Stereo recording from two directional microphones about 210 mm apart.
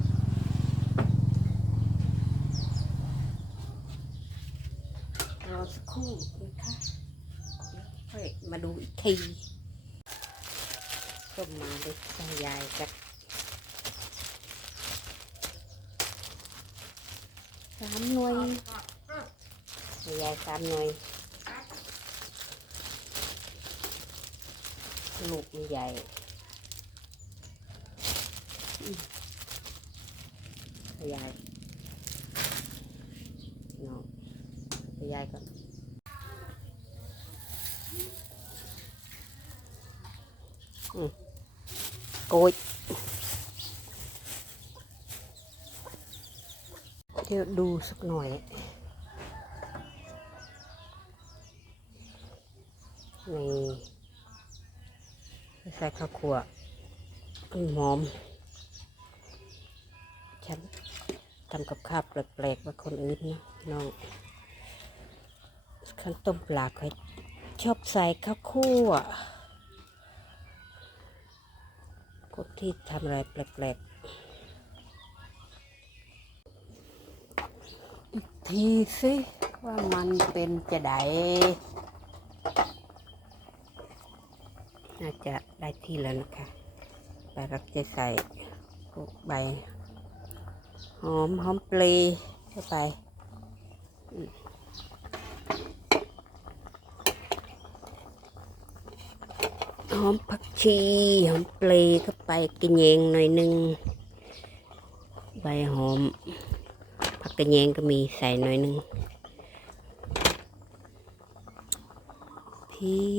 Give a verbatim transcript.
รอสักครู่นะคะค่อยมาดูอีกทีต้มมาด้วยคุณยายกับสามหน่วยคุณยายสามหน่วยลูกใหญ่ยายน้องยายก่อนโกยเดี๋ยวดูสักหน่อยนี่ใส่ข้าวคั่วหอมฉันทำกับข้าวแปลกๆว่าคนอื่นนะน้องข้าวต้มปลาเขาชอบใส่ข้าวคั่วคนที่ทำอะไรแปลกๆอีกทีสิว่ามันเป็นจะได้น่าจะได้ที่แล้วนะคะไปรักจะใส่พวกใบหอมหอมปลีเข้าไปหอมผักชีหอมปลีเข้าไปกระเยงหน่อยนึงใบหอมผักกระเยงก็มีใส่หน่อยนึงพี่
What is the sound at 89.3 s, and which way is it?
Speech, 15° left (ahead or behind).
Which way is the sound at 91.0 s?
15° left (ahead or behind).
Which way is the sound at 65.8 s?
20° left (ahead or behind).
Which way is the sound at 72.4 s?
25° left (ahead or behind).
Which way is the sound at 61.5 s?
20° left (ahead or behind).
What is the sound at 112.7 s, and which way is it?
Mechanisms, 25° left (ahead or behind).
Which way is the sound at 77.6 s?
20° left (ahead or behind).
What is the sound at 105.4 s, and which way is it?
Speech, 10° left (ahead or behind).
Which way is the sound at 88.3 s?
15° left (ahead or behind).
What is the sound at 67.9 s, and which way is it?
Speech, 20° left (ahead or behind).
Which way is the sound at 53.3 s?
10° left (ahead or behind).